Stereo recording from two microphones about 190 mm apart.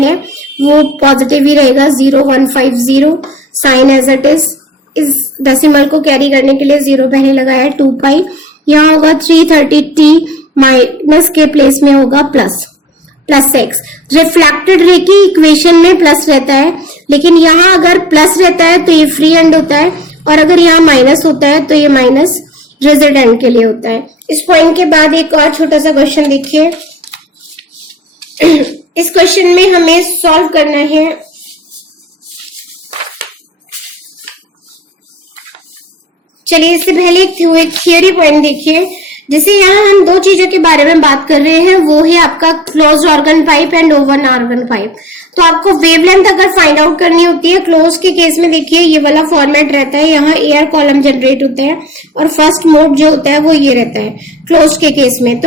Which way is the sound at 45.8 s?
65° right (ahead or behind).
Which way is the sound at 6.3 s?
35° right (ahead or behind).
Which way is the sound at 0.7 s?
40° right (ahead or behind).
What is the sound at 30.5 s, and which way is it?
A woman's voice, 90° right.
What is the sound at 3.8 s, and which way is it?
A woman's voice, 45° right (ahead or behind).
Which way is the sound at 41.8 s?
40° right (ahead or behind).